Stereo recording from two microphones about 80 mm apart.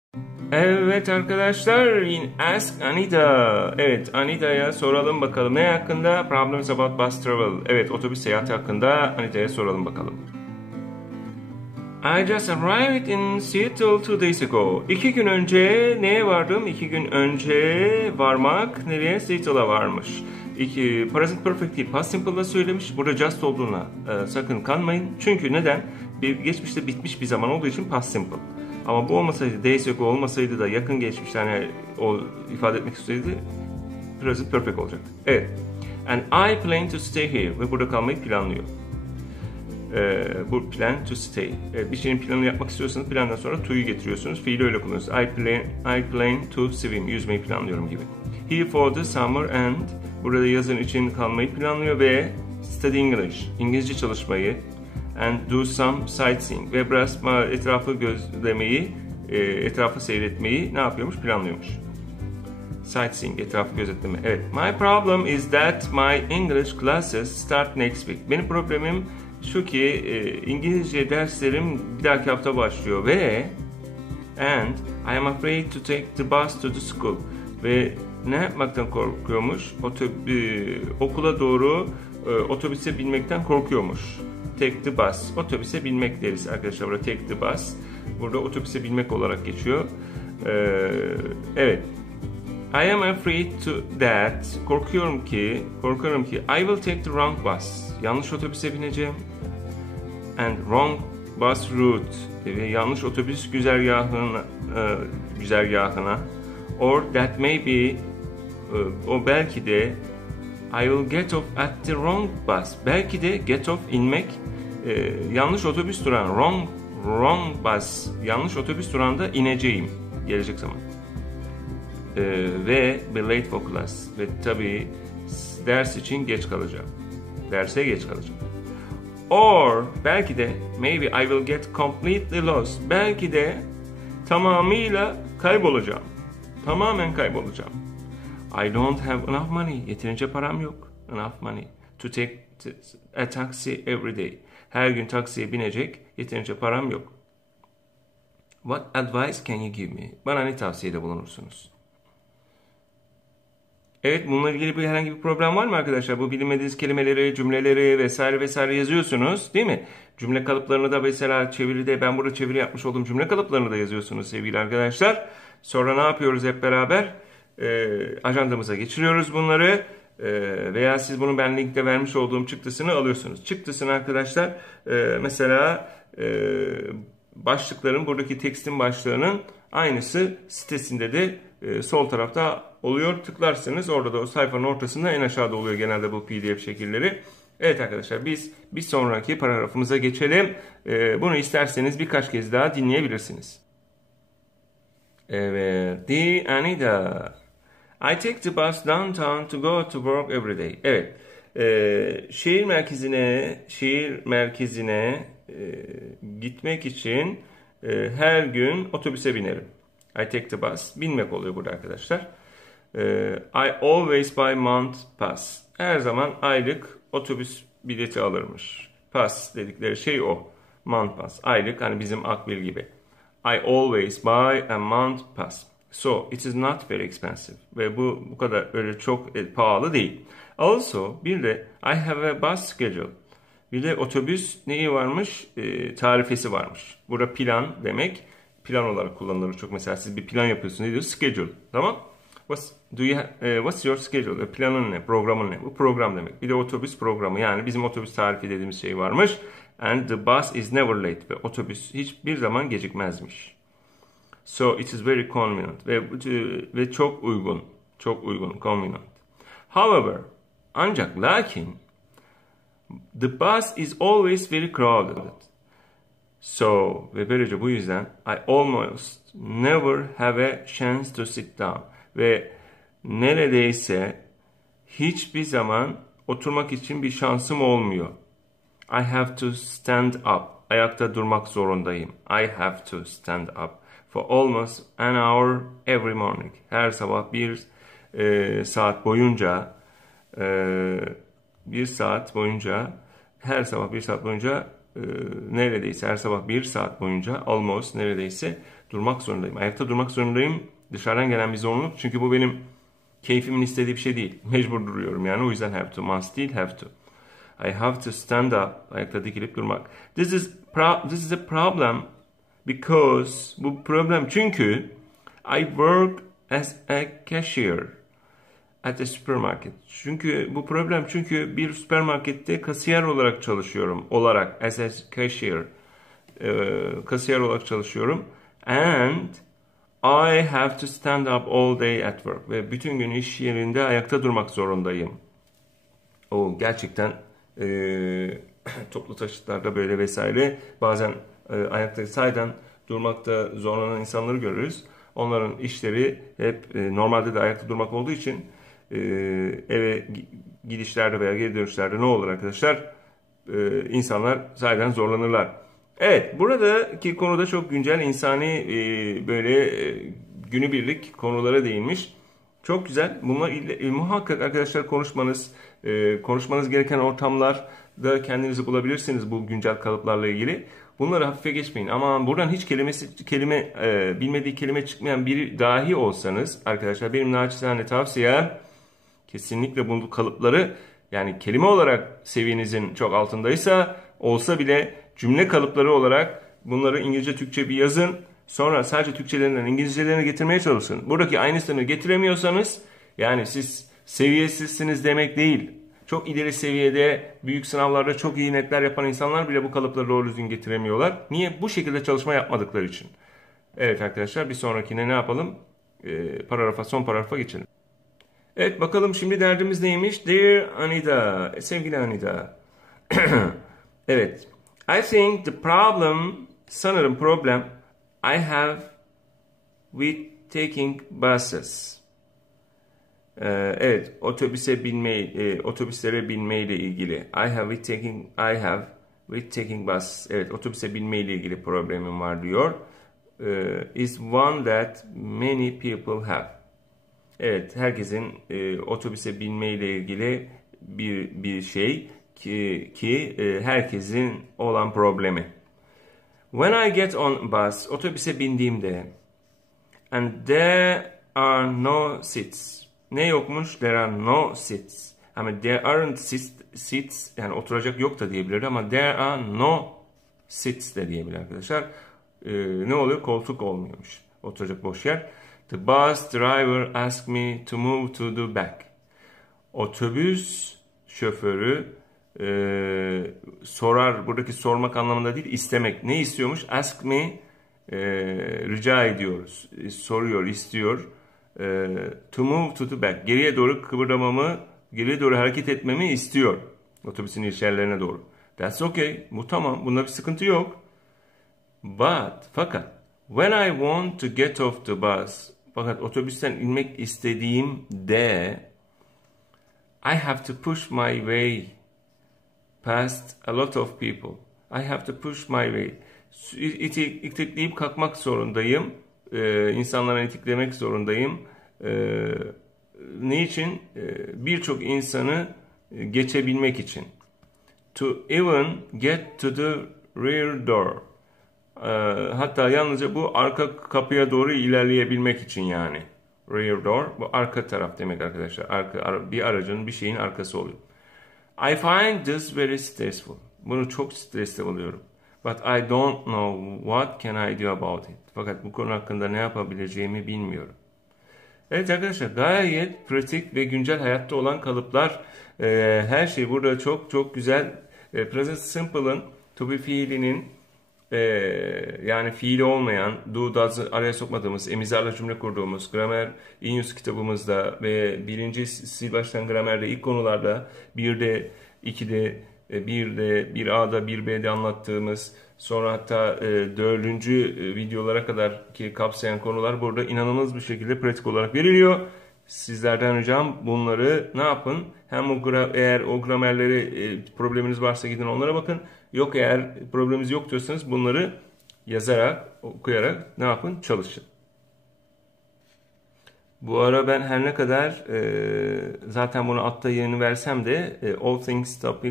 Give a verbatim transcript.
Evet arkadaşlar, in Ask Anita. Evet, Anita'ya soralım bakalım. Ne hakkında? Problems about bus travel. Evet, otobüs seyahati hakkında Anita'ya soralım bakalım. I just arrived in Seattle two days ago. İki gün önce neye vardım? İki gün önce varmak nereye? Seattle'a varmış. İki, present perfect değil, past simple'da söylemiş. Burada just olduğuna e, sakın kanmayın. Çünkü neden? Bir, geçmişte bitmiş bir zaman olduğu için past simple. Ama bu olmasaydı, days ago olmasaydı da yakın geçmiş, yani o ifade etmek isteseydi present perfect olacaktı. Evet. And I plan to stay here. Ve burada kalmayı planlıyor. Ee, bu plan to stay. Ee, bir şeyin planını yapmak istiyorsanız plandan sonra to'yu getiriyorsunuz. Fiili öyle kullanıyorsunuz. I plan, I plan to swim. Yüzmeyi planlıyorum gibi. Here for the summer and burada yazın için kalmayı planlıyor ve study English. İngilizce çalışmayı and do some sightseeing ve biraz etrafı gözlemeyi, etrafı seyretmeyi ne yapıyormuş? Planlıyormuş. Sightseeing, etrafı gözetleme. Evet. My problem is that my English classes start next week. Benim problemim şu ki İngilizce derslerim bir dahaki hafta başlıyor ve and I am afraid to take the bus to the school. Ve ne yapmaktan korkuyormuş? Otobü, okula doğru e, otobüse binmekten korkuyormuş. Take the bus. Otobüse binmek deriz arkadaşlar. Burada take the bus. Burada otobüse binmek olarak geçiyor. Ee, evet. I am afraid to that. Korkuyorum ki, korkuyorum ki I will take the wrong bus. Yanlış otobüse bineceğim. And wrong bus route. Ve yanlış otobüs güzergahına, e, güzergahına. Or that may be, e, o belki de I will get off at the wrong bus. Belki de get off inmek, e, yanlış otobüs duran, wrong wrong bus, yanlış otobüs durağında ineceğim gelecek zaman. E, ve be late for class. Ve tabii ders için geç kalacağım. Derse geç kalacağım. Or belki de maybe I will get completely lost. Belki de tamamıyla kaybolacağım. Tamamen kaybolacağım. I don't have enough money. Yeterince param yok. Enough money to take a taxi every day. Her gün taksiye binecek yeterince param yok. What advice can you give me? Bana ne tavsiyede bulunursunuz? Evet, bununla ilgili bir herhangi bir problem var mı arkadaşlar? Bu bilmediğiniz kelimeleri, cümleleri vesaire vesaire yazıyorsunuz, değil mi? Cümle kalıplarını da mesela çeviride, ben burada çeviri yapmış olduğum cümle kalıplarını da yazıyorsunuz sevgili arkadaşlar. Sonra ne yapıyoruz hep beraber? E, ajandamıza geçiriyoruz bunları. E, veya siz bunu ben linkte vermiş olduğum çıktısını alıyorsunuz. Çıktısını arkadaşlar e, mesela e, başlıkların, buradaki tekstin başlığının aynısı sitesinde de e, sol tarafta oluyor. Tıklarsınız. Orada da o sayfanın ortasında en aşağıda oluyor genelde bu P D F şekilleri. Evet arkadaşlar, biz bir sonraki paragrafımıza geçelim. E, bunu isterseniz birkaç kez daha dinleyebilirsiniz. Evet. Dear Anita, I take the bus downtown to go to work every day. Evet. E, şehir merkezine, şehir merkezine e, gitmek için e, her gün otobüse binerim. I take the bus. Binmek oluyor burada arkadaşlar. E, I always buy month pass. Her zaman aylık otobüs bileti alırmış. Pass dedikleri şey o. Month pass. Aylık, hani bizim akbil gibi. I always buy a month pass. So it is not very expensive. Ve bu bu kadar öyle çok e, pahalı değil. Also bir de I have a bus schedule. Bir de otobüs neyi varmış? E, tarifesi varmış. Burada plan demek. Plan olarak kullanılır çok. Mesela siz bir plan yapıyorsunuz. Ne diyor? Schedule. Tamam? What's, do you have, uh, what's your schedule? Planın ne? Programın ne? Bu program demek. Bir de otobüs programı. Yani bizim otobüs tarifi dediğimiz şey varmış. And the bus is never late. Ve otobüs hiçbir zaman gecikmezmiş. So it is very convenient. Ve, ve çok uygun. Çok uygun. Convenient. However, ancak lakin the bus is always very crowded. So, ve böylece bu yüzden I almost never have a chance to sit down. Ve neredeyse hiçbir zaman oturmak için bir şansım olmuyor. I have to stand up. Ayakta durmak zorundayım. I have to stand up for almost an hour every morning. Her sabah bir e, saat boyunca e, bir saat boyunca her sabah bir saat boyunca e, neredeyse her sabah bir saat boyunca almost neredeyse durmak zorundayım. Ayakta durmak zorundayım. Dışarıdan gelen bir zorunluluk. Çünkü bu benim keyfimin istediği bir şey değil. Mecbur duruyorum yani. O yüzden have to. Must değil, have to. I have to stand up. Ayakta dikilip durmak. This is, this is a problem Because bu problem çünkü I work as a cashier at a supermarket. Çünkü bu problem çünkü bir süpermarkette kasiyer olarak çalışıyorum. Olarak as a cashier. E, kasiyer olarak çalışıyorum. And I have to stand up all day at work. Ve bütün gün iş yerinde ayakta durmak zorundayım. O gerçekten e, toplu taşıtlarda böyle vesaire bazen e, ayakta sayeden durmakta zorlanan insanları görürüz. Onların işleri hep e, normalde de ayakta durmak olduğu için e, eve gidişlerde veya geri dönüşlerde ne olur arkadaşlar? E, insanlar sayeden zorlanırlar. Evet, buradaki konuda çok güncel insani e, böyle e, günübirlik konulara değinmiş. Çok güzel. Bunlar e, muhakkak arkadaşlar konuşmanız, e, konuşmanız gereken ortamlarda kendinizi bulabilirsiniz bu güncel kalıplarla ilgili. Bunları hafife geçmeyin. Ama buradan hiç kelimesi kelime e, bilmediği kelime çıkmayan biri dahi olsanız arkadaşlar benim naçizane tavsiye kesinlikle bu kalıpları yani kelime olarak seviyenizin çok altındaysa olsa bile cümle kalıpları olarak bunları İngilizce Türkçe bir yazın. Sonra sadece Türkçelerinden İngilizcelerine getirmeye çalışın. Buradaki aynısını getiremiyorsanız yani siz seviyesizsiniz demek değil. Çok ileri seviyede büyük sınavlarda çok iyi netler yapan insanlar bile bu kalıpları doğru düzgün getiremiyorlar. Niye? Bu şekilde çalışma yapmadıkları için. Evet arkadaşlar bir sonrakine ne yapalım? Ee, paragrafa, son paragrafa geçelim. Evet bakalım şimdi derdimiz neymiş? Dear Anita, sevgili Anita. Evet. I think the problem, sanırım problem, I have with taking buses. Ee, evet, otobüse binme, e, otobüslere binme ile ilgili. I have with taking, I have with taking bus. Evet, otobüse binme ile ilgili problemim var diyor. Ee, is one that many people have. Evet, herkesin e, otobüse binme ile ilgili bir bir şey ki ki e, herkesin olan problemi. When I get on bus, otobüse bindiğimde, and there are no seats. Ne yokmuş? There are no seats. Ama there aren't seats, yani oturacak yok da diyebilir ama there are no seats de diyebilir arkadaşlar. Ee, ne oluyor? Koltuk olmuyormuş. Oturacak boş yer. The bus driver asked me to move to the back. Otobüs şoförü e, sorar. Buradaki sormak anlamında değil, istemek. Ne istiyormuş? Ask me e, rica ediyoruz. E, soruyor, istiyor. E, to move to the back. Geriye doğru kıvırmamı, geriye doğru hareket etmemi istiyor. Otobüsün iç yerlerine doğru. That's okay. Bu tamam. Bunda bir sıkıntı yok. But, fakat when I want to get off the bus, fakat otobüsten inmek istediğimde I have to push my way past a lot of people. I have to push my way. İtik, itikleyip kalkmak zorundayım. Ee, insanlara itiklemek zorundayım. Ee, ne için? Ee, birçok insanı geçebilmek için. To even get to the rear door. Ee, hatta yalnızca bu arka kapıya doğru ilerleyebilmek için yani. Rear door, bu arka taraf demek arkadaşlar. Arka, bir aracın, bir şeyin arkası oluyor. I find this very stressful. Bunu çok stresli buluyorum. But I don't know what can I do about it. Fakat bu konu hakkında ne yapabileceğimi bilmiyorum. Evet arkadaşlar, gayet pratik ve güncel hayatta olan kalıplar. Ee, her şey burada çok çok güzel. Ee, present simple'ın, to be fiilinin e, yani fiili olmayan, do, does'ı araya sokmadığımız, emizarla cümle kurduğumuz, gramer in-use kitabımızda ve birinci sil baştan gramerde ilk konularda birde, ikide, birde, bir A'da, bir B'de anlattığımız, sonra hatta e, dördüncü videolara kadar ki kapsayan konular burada inanılmaz bir şekilde pratik olarak veriliyor. Sizlerden ricam bunları ne yapın? Hem o eğer o gramerleri e, probleminiz varsa gidin onlara bakın. Yok eğer probleminiz yok diyorsanız bunları yazarak, okuyarak ne yapın? Çalışın. Bu ara ben her ne kadar e, zaten bunu altta yerini versem de e, All Things Topic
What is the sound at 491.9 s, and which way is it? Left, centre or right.
Speech, left.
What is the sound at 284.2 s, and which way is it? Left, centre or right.
Speech, centre.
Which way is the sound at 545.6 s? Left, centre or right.
Left.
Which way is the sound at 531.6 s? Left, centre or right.
Left.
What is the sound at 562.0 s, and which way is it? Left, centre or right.
Speech, centre.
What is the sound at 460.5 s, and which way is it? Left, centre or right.
Speech, left.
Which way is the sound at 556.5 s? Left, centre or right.
Left.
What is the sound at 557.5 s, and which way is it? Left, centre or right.
Speech, left.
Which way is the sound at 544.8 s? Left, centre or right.
Left.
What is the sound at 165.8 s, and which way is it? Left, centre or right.
Speech, centre.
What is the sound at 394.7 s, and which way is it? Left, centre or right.
Speech, left.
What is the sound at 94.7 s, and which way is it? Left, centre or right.
Speech, centre.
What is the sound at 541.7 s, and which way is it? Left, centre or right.
Speech, left.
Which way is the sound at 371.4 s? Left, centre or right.
Centre.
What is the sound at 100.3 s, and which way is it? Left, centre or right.
Speech, centre.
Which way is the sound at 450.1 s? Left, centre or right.
Left.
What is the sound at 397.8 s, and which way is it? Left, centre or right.
Speech, centre.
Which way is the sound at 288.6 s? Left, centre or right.
Left.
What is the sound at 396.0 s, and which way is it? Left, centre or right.
Speech, centre.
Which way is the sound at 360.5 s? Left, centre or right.
Centre.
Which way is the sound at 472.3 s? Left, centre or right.
Left.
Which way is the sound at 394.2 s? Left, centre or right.
Centre.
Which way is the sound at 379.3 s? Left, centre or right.
Centre.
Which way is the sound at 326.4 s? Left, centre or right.
Centre.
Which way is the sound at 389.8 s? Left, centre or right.
Left.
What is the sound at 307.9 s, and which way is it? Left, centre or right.
Speech, left.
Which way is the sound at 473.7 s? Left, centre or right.
Left.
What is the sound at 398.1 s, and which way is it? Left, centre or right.
A man's voice, left.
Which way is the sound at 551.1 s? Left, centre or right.
Left.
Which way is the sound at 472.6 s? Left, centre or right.
Centre.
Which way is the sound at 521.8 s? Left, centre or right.
Left.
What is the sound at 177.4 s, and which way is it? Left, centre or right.
Speech, left.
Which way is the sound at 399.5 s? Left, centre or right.
Left.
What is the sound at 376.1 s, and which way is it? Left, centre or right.
Speech, centre.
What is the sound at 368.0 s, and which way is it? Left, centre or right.
Speech, left.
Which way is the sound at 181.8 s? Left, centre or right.
Left.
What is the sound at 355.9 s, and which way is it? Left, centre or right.
Speech, left.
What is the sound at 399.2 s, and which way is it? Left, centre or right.
Speech, centre.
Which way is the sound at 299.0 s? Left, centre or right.
Centre.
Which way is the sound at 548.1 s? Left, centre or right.
Left.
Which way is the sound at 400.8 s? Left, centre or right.
Centre.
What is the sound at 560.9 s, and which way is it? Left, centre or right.
Speech, left.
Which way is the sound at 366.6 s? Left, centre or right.
Left.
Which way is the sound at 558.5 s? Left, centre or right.
Left.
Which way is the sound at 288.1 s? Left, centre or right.
Centre.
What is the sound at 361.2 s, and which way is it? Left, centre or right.
Speech, centre.